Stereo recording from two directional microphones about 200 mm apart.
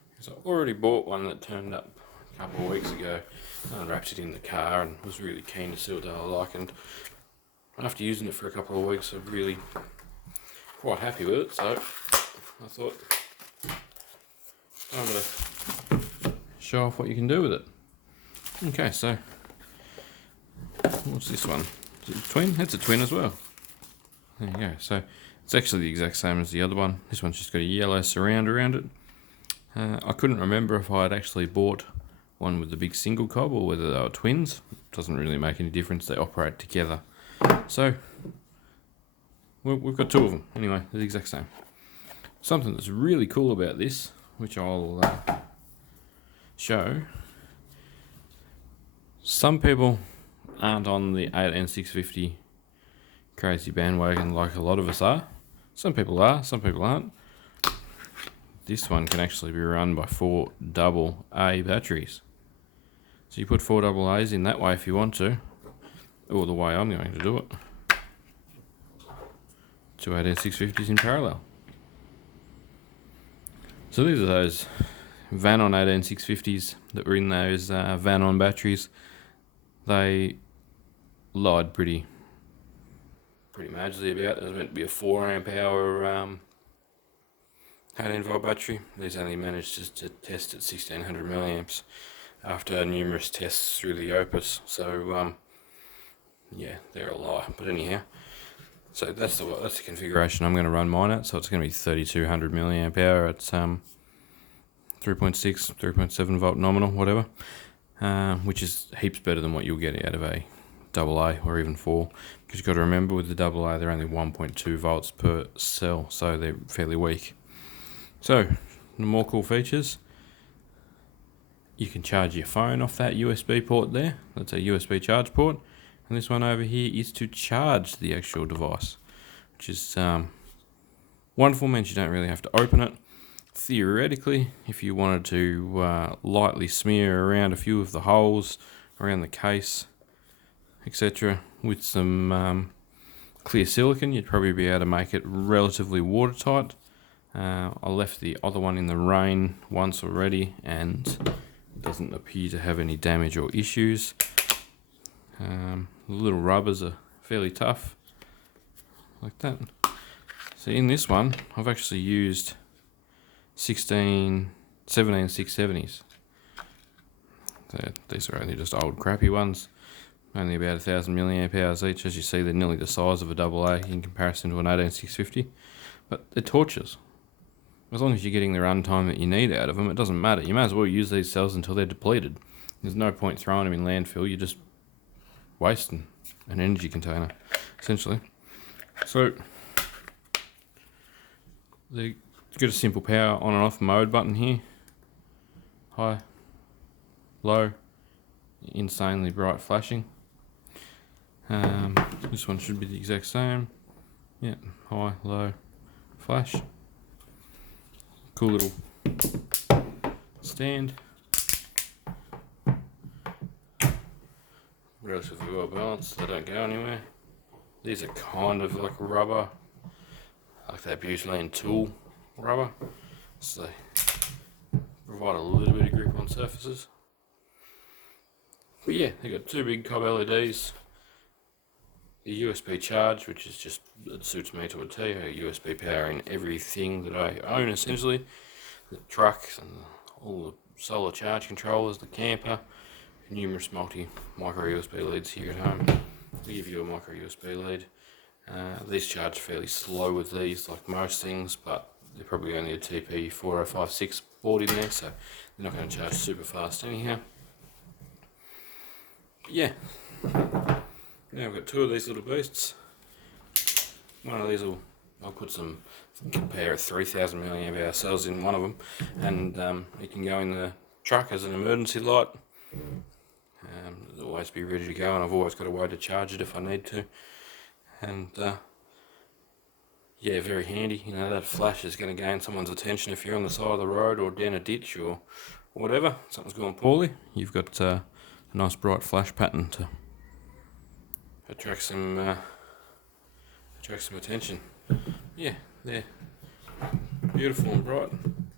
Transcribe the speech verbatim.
because I already bought one that turned up a couple of weeks ago. I wrapped it in the car and was really keen to see what they were like, and after using it for a couple of weeks I'm really quite happy with it, so I thought I'm going to show off what you can do with it. Okay, so what's this one? Is it a twin? It's a twin as well. There you go. So it's actually the exact same as the other one. This one's just got a yellow surround around it. Uh, I couldn't remember if I had actually bought one with the big single cob or whether they were twins. It doesn't really make any difference. They operate together. So well, we've got two of them. Anyway, they're the exact same. Something that's really cool about this, which I'll uh, show. Some people aren't on the eight N six fifty crazy bandwagon like a lot of us are. Some people are, some people aren't. This one can actually be run by four double A batteries. So you put four double A's in that way if you want to, or the way I'm going to do it. Two eight N six fifties in parallel. So these are those Vanon eight N six fifties that were in those uh, Vanon batteries. They lied pretty pretty majorly about. It was meant to be a four amp hour um, eight N volt battery. These only managed to, to test at sixteen hundred milliamps after numerous tests through the Opus. So um, yeah, they're a lie. But anyhow, so that's the that's the configuration I'm going to run mine at. So it's going to be thirty-two hundred milliamp hour at um, three point six, three point seven volt nominal, whatever, uh, which is heaps better than what you'll get out of a double A or even four, because you've got to remember with the double A they're only one point two volts per cell, so they're fairly weak. So the more cool features, you can charge your phone off that U S B port there. That's a U S B charge port, and this one over here is to charge the actual device, which is um, wonderful. Means you don't really have to open it. Theoretically, if you wanted to uh, lightly smear around a few of the holes around the case, et cetera, with some um, clear silicone, you'd probably be able to make it relatively watertight. Uh, I left the other one in the rain once already, and it doesn't appear to have any damage or issues. Um, the little rubbers are fairly tough, like that. So in this one, I've actually used sixteen, seventeen six seventies. So these are only just old crappy ones. Only about a thousand milliamp hours each. As you see, they're nearly the size of a double A in comparison to an eight N six fifty. But they're torches. As long as you're getting the runtime that you need out of them, it doesn't matter. You may as well use these cells until they're depleted. There's no point throwing them in landfill. You're just wasting an energy container, essentially. So they've got a simple power on and off mode button here. High, low, insanely bright flashing. Um, this one should be the exact same. Yeah, high, low, flash. Cool little stand. Relatively well balanced, they don't go anywhere. These are kind of like rubber, like that Beautyland tool rubber. So they provide a little bit of grip on surfaces. But yeah, they've got two big cob L E Ds. The U S B charge, which is just, it suits me to a T. I U S B power in everything that I own, essentially. The trucks and all the solar charge controllers, the camper, numerous multi micro U S B leads here at home. They give you a micro U S B lead. Uh, these charge fairly slow with these, like most things, but they're probably only a T P four oh five six board in there, so they're not going to charge super fast anyhow. But yeah. Now I've got two of these little beasts. One of these will, I'll put some, compare three thousand milliamp hour cells in one of them, and um, it can go in the truck as an emergency light. Um, it'll always be ready to go, and I've always got a way to charge it if I need to. And uh, yeah, very handy. You know, that flash is going to gain someone's attention if you're on the side of the road or down a ditch or whatever. Something's going poorly. You've got uh, a nice bright flash pattern to attract some uh, attract some attention. Yeah, they're beautiful and bright.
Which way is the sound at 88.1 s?
50° left (ahead or behind).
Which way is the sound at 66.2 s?
40° left (ahead or behind).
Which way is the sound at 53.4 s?
35° left (ahead or behind).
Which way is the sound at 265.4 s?
30° left (ahead or behind).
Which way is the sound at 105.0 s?
50° left (ahead or behind).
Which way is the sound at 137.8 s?
50° left (ahead or behind).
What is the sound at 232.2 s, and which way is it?
Speech, 35° left (ahead or behind).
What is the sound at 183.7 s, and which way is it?
Speech, 40° left (ahead or behind).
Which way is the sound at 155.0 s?
50° left (ahead or behind).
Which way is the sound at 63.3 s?
45° left (ahead or behind).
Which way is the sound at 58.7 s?
45° left (ahead or behind).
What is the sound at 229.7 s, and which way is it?
Speech, 30° left (ahead or behind).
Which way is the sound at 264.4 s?
45° left (ahead or behind).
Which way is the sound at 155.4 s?
50° left (ahead or behind).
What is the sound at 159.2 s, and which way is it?
Speech, 45° left (ahead or behind).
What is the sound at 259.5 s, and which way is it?
Speech, 45° left (ahead or behind).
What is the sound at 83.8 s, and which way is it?
Speech, 40° left (ahead or behind).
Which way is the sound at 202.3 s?
45° left (ahead or behind).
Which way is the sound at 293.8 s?
45° left (ahead or behind).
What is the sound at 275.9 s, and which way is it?
Speech, 40° left (ahead or behind).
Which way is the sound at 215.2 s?
35° left (ahead or behind).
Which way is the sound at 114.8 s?
45° left (ahead or behind).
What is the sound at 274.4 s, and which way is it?
Speech, 40° left (ahead or behind).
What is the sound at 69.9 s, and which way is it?
Speech, 45° left (ahead or behind).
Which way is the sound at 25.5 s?
45° left (ahead or behind).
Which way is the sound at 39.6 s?
35° left (ahead or behind).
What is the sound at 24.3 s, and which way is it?
Speech, 40° left (ahead or behind).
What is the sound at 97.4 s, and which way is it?
Speech, 50° left (ahead or behind).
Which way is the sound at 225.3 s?
40° left (ahead or behind).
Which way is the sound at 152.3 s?
40° left (ahead or behind).